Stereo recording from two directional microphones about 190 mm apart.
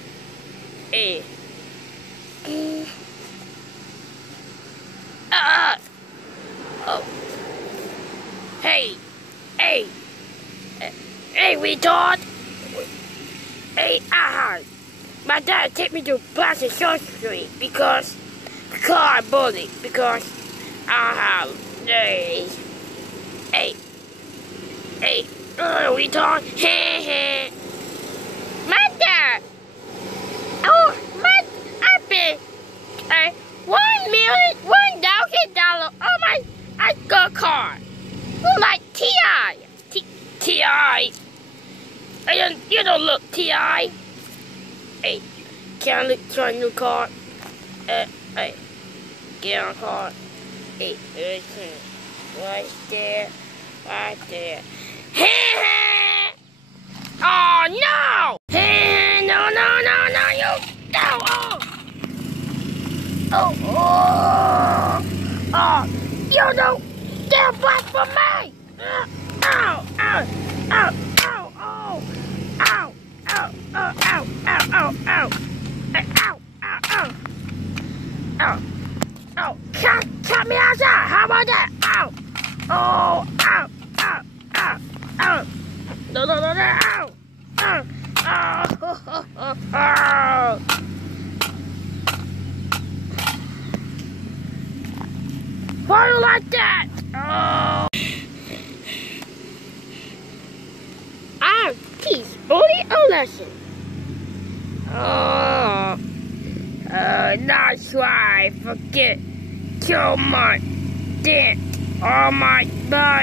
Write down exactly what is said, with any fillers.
A. A. Ah! Oh. Hey! Hey! Hey, retard! Hey, ah! My dad take me to plastic surgery because car bullying because I have hey hey hey uh, retard hey hey mother oh my I paid uh, one million one thousand dollar oh my I got car like T I T T I I don't you don't look T I hey can I look try a new car uh hey get on car hey right there right there oh no no no no no you no oh oh oh oh you don't stand back for me uh, ow ow ow ow oh ow ow ow ow ow ow ow ow ow ow oh cut cut me outside how about that ow oh ow ow ow ow no no no no ow ow ow oh, oh. Why do you like that? Oh. I'll teach only a lesson. Oh. Uh, that's why I forget so much. Dent on my body.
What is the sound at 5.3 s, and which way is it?
Crow, 5° left (ahead or behind).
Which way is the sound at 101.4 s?
Centre (ahead or behind).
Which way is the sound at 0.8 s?
10° left (ahead or behind).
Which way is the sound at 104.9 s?
20° right (ahead or behind).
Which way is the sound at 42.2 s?
5° left (ahead or behind).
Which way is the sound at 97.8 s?
5° left (ahead or behind).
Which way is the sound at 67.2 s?
20° right (ahead or behind).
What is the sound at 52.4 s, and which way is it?
Speech, 10° left (ahead or behind).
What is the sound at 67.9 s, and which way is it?
Vehicle, 20° right (ahead or behind).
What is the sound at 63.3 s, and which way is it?
Speech, 20° right (ahead or behind).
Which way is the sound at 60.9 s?
5° left (ahead or behind).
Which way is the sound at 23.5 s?
5° left (ahead or behind).